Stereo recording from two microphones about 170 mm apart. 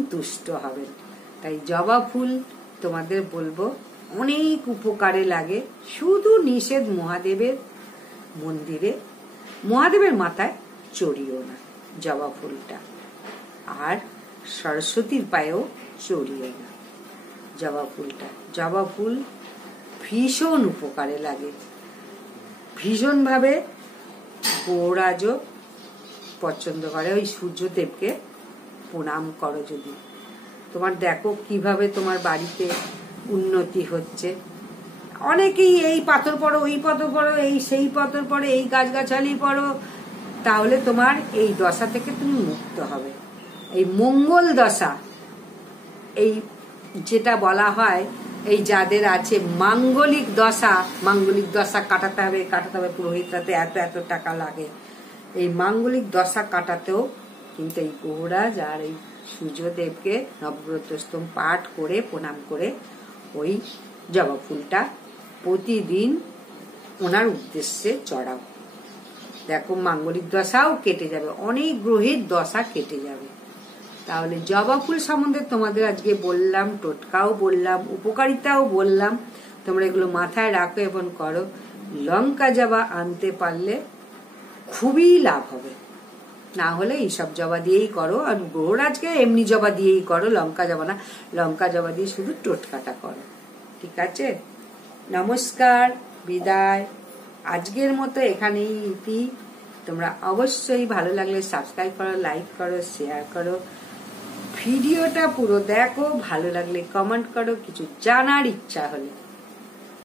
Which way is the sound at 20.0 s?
Centre (ahead or behind).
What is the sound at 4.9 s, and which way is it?
A woman's voice, 5° left (ahead or behind).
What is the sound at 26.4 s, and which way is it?
A woman's voice, 10° left (ahead or behind).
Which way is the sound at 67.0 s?
10° left (ahead or behind).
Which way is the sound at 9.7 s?
5° left (ahead or behind).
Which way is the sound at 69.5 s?
5° left (ahead or behind).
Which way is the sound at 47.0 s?
5° left (ahead or behind).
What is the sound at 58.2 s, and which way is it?
A woman's voice, 10° left (ahead or behind).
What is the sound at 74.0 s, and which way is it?
Speech, 5° left (ahead or behind).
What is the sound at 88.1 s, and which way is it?
Speech, 5° left (ahead or behind).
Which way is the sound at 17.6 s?
5° left (ahead or behind).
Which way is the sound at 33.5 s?
5° left (ahead or behind).